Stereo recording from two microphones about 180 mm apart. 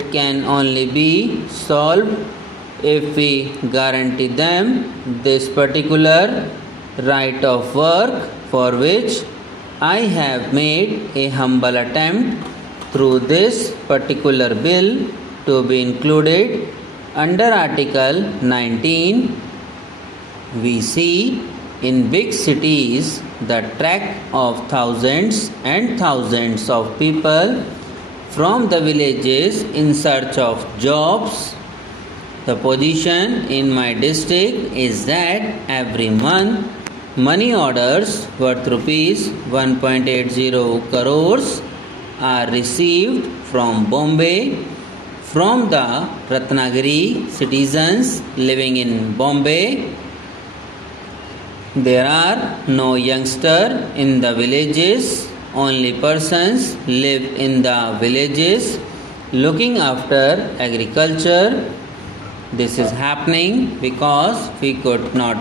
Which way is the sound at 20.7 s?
25° right (ahead or behind).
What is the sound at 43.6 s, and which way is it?
A man's voice, 30° right (ahead or behind).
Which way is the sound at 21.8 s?
25° right (ahead or behind).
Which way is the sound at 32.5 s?
30° right (ahead or behind).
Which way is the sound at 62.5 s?
30° right (ahead or behind).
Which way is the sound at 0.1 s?
25° right (ahead or behind).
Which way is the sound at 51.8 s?
35° right (ahead or behind).